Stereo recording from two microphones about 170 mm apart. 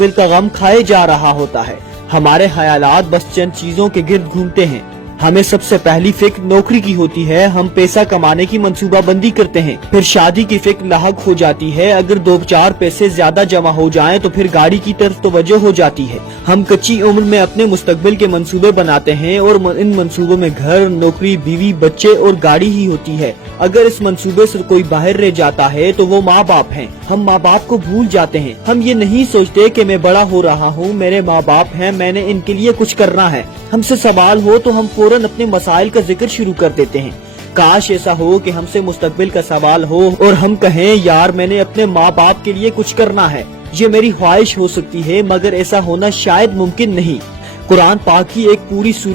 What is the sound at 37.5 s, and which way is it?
Speech, 50° right (ahead or behind).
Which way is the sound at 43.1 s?
55° right (ahead or behind).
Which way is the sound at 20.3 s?
40° right (ahead or behind).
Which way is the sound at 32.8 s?
40° right (ahead or behind).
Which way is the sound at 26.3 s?
45° right (ahead or behind).